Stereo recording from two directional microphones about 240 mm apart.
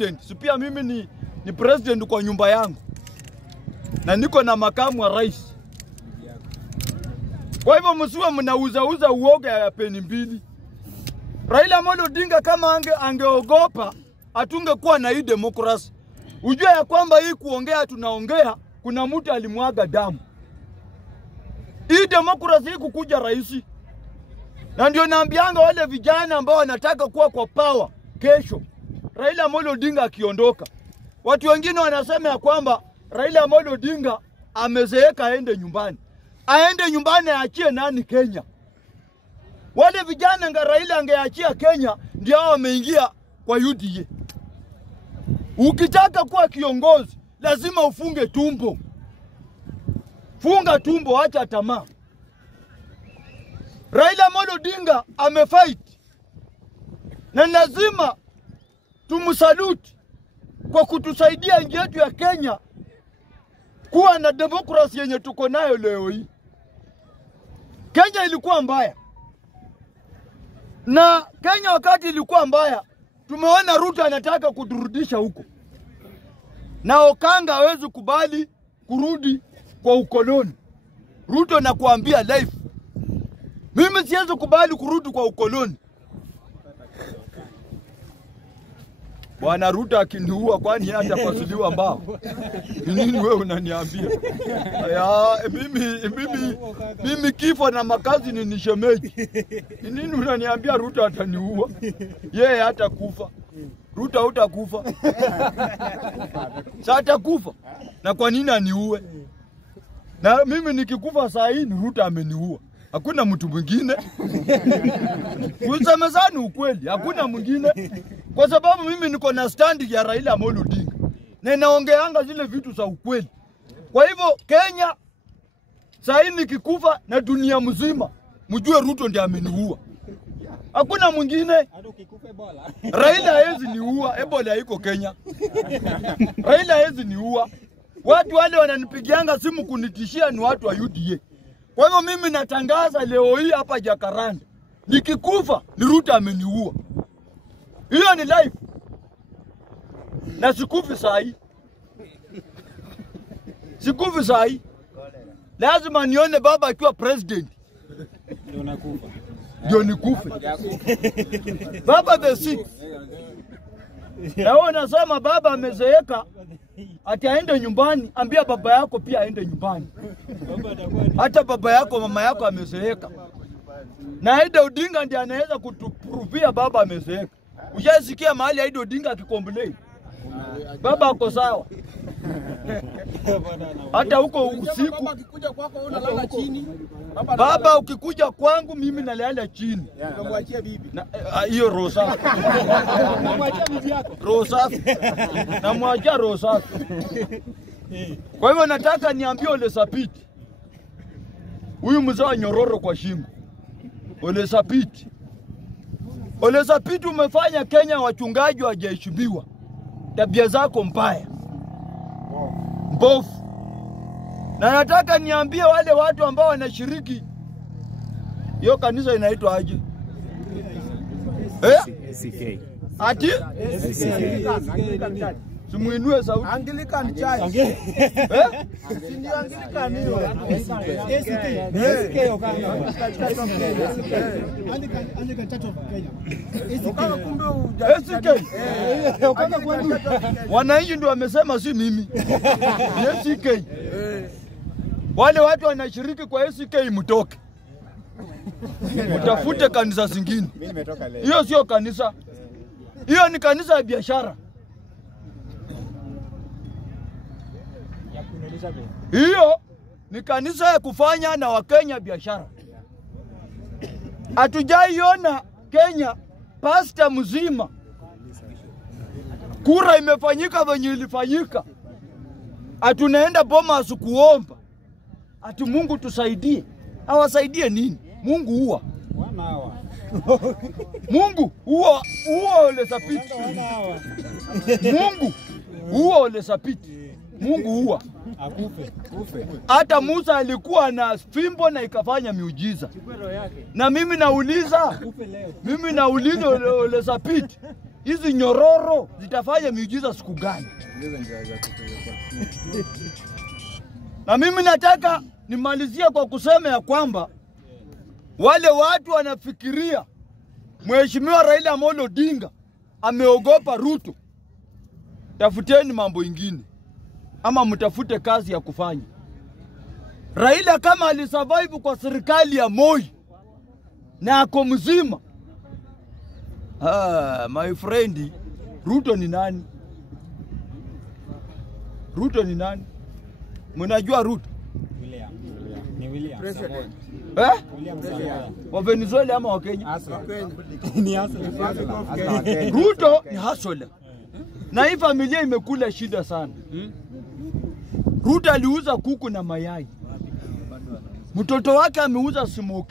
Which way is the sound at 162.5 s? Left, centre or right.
Right.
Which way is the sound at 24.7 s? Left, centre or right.
Centre.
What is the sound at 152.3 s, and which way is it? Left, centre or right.
Speech, right.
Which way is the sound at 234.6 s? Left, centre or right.
Left.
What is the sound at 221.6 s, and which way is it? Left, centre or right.
A man's voice, centre.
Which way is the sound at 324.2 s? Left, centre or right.
Centre.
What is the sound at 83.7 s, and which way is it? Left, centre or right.
Speech, centre.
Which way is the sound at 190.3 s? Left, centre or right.
Centre.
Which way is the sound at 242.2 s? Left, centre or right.
Right.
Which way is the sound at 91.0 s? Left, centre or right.
Right.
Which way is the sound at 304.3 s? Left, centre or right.
Centre.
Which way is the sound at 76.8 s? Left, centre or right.
Centre.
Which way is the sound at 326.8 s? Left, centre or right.
Centre.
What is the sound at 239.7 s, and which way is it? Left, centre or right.
Speech, centre.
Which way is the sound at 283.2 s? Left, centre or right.
Right.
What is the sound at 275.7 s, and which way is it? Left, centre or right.
A man's voice, centre.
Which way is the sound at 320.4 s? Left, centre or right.
Centre.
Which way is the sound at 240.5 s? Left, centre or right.
Centre.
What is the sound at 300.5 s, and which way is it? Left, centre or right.
Speech, left.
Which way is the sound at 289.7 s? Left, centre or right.
Centre.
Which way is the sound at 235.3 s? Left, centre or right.
Left.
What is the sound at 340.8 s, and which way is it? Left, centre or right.
Speech, right.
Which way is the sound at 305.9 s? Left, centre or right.
Centre.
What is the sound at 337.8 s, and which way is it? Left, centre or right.
Speech, right.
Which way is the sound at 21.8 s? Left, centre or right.
Centre.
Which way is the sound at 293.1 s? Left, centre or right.
Centre.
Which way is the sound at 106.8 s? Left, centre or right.
Centre.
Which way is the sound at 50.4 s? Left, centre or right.
Centre.